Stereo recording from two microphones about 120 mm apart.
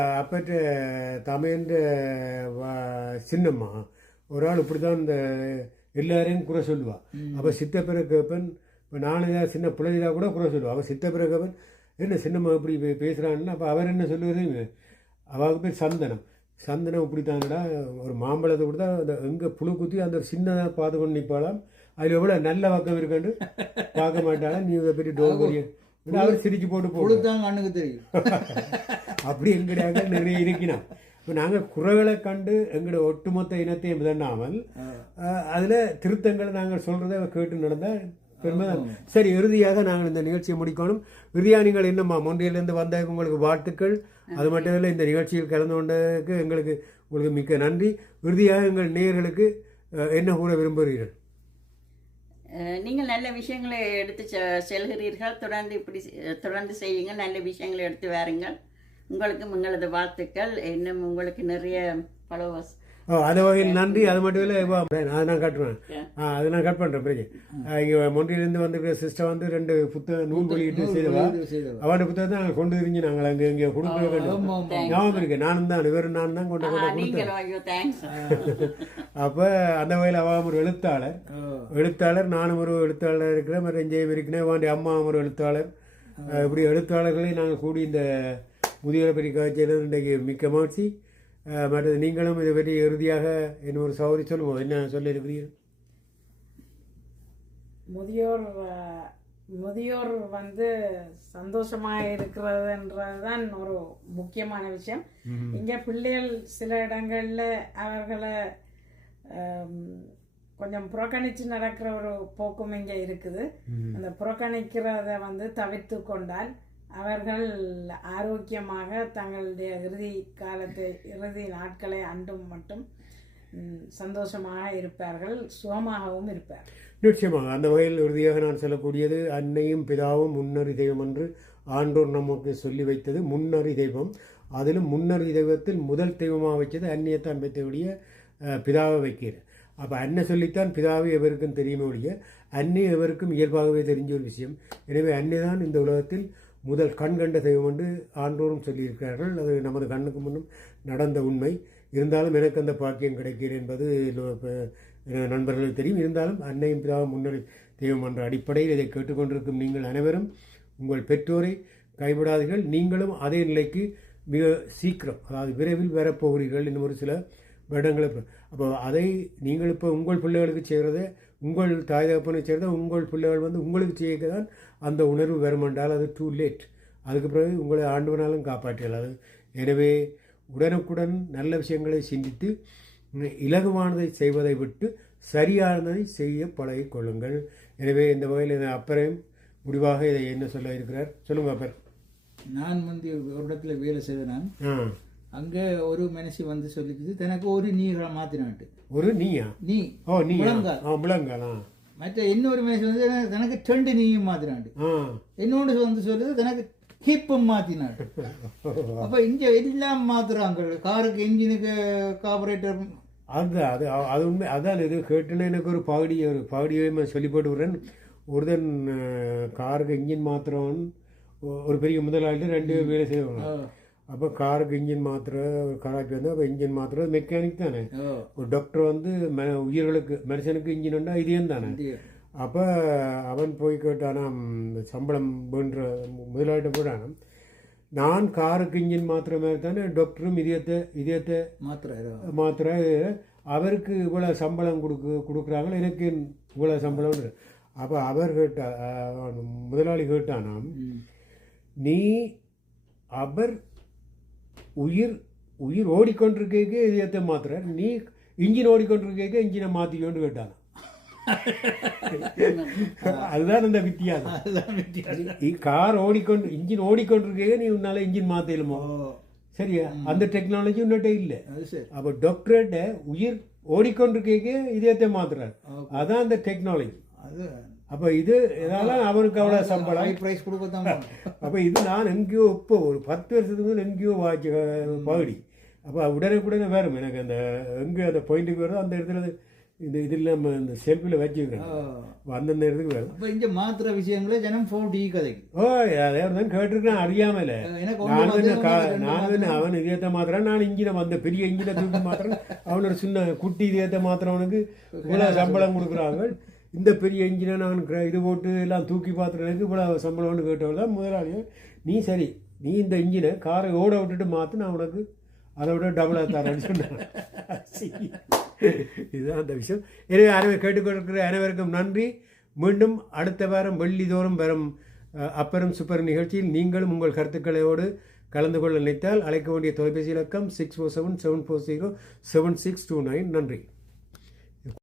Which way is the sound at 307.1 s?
15° left (ahead or behind).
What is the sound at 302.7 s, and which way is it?
Speech, 10° left (ahead or behind).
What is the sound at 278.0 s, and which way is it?
Speech, 15° left (ahead or behind).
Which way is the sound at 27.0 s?
35° right (ahead or behind).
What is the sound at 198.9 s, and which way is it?
A man's voice, 15° left (ahead or behind).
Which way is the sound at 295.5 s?
15° left (ahead or behind).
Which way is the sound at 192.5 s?
40° right (ahead or behind).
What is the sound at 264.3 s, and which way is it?
Speech, 30° right (ahead or behind).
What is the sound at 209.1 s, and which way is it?
A man's voice, 35° right (ahead or behind).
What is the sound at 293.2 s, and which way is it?
A man's voice, 35° right (ahead or behind).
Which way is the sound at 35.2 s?
25° left (ahead or behind).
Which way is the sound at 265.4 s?
15° left (ahead or behind).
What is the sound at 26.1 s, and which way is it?
Speech, 10° left (ahead or behind).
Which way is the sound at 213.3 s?
15° left (ahead or behind).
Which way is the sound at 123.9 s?
35° right (ahead or behind).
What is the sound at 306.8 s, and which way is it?
A man's voice, 30° left (ahead or behind).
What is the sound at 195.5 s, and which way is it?
A man's voice, 40° right (ahead or behind).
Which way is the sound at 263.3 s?
15° left (ahead or behind).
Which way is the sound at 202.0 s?
35° right (ahead or behind).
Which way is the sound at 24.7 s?
15° left (ahead or behind).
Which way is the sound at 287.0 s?
15° left (ahead or behind).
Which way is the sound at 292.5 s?
15° left (ahead or behind).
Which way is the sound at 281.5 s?
15° left (ahead or behind).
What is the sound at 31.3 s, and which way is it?
Speech, 20° left (ahead or behind).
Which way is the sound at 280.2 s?
35° right (ahead or behind).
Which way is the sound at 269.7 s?
10° left (ahead or behind).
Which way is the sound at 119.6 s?
35° right (ahead or behind).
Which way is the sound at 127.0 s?
15° left (ahead or behind).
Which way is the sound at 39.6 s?
30° left (ahead or behind).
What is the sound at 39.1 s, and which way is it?
Speech, 10° left (ahead or behind).